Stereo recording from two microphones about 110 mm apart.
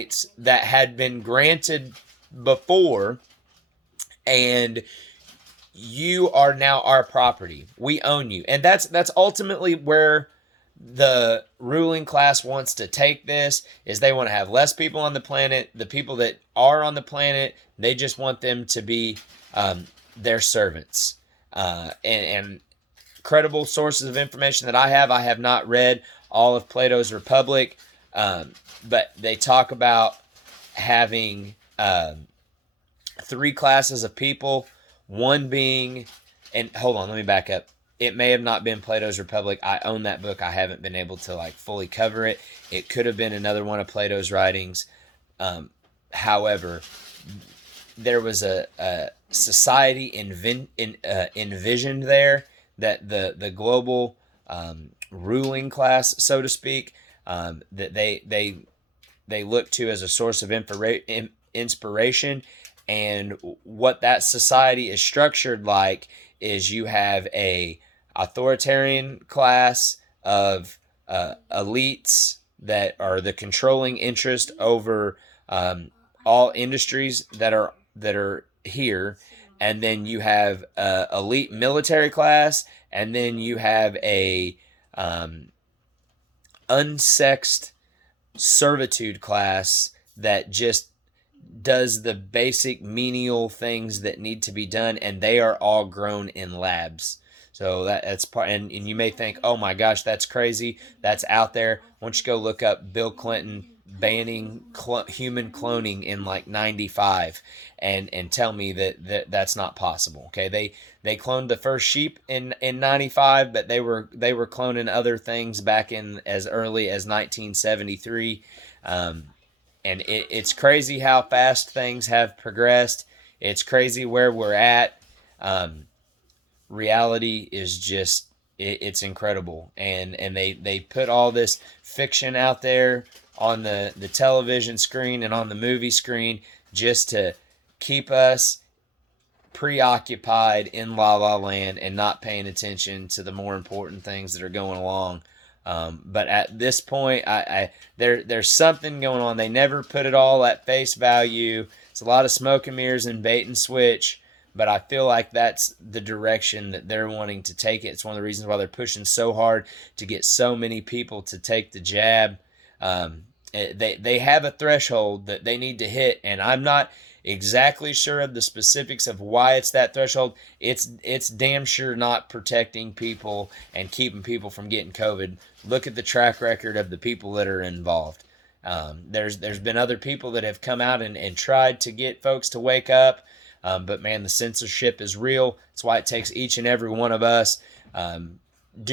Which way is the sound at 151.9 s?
25° right (ahead or behind).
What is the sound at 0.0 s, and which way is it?
Speech, 30° right (ahead or behind).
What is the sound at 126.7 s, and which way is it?
Speech, 25° right (ahead or behind).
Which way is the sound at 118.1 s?
30° right (ahead or behind).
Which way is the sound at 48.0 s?
30° right (ahead or behind).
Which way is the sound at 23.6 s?
30° right (ahead or behind).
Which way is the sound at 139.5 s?
25° right (ahead or behind).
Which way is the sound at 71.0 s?
25° right (ahead or behind).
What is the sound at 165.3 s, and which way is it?
Speech, 30° right (ahead or behind).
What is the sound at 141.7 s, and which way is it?
Speech, 25° right (ahead or behind).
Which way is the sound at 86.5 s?
20° right (ahead or behind).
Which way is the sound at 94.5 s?
20° right (ahead or behind).